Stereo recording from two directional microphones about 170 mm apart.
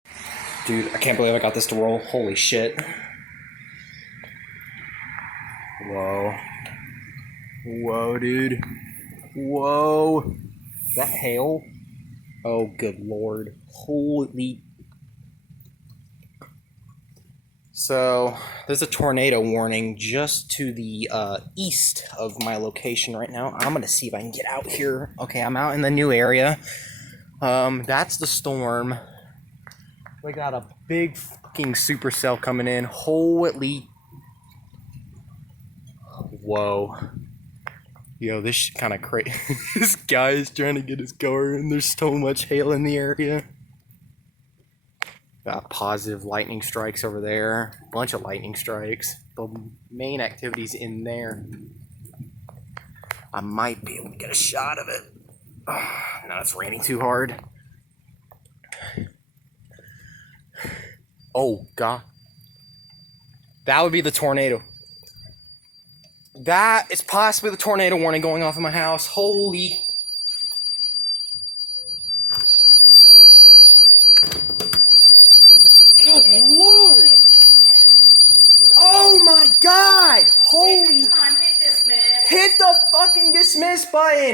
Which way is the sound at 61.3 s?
20° left (ahead or behind).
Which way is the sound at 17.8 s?
15° left (ahead or behind).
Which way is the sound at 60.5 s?
35° left (ahead or behind).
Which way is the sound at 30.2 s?
30° left (ahead or behind).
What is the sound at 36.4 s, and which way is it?
Speech, 30° left (ahead or behind).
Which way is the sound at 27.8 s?
20° left (ahead or behind).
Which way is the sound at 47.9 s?
15° left (ahead or behind).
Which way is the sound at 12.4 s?
40° left (ahead or behind).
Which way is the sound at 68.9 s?
5° left (ahead or behind).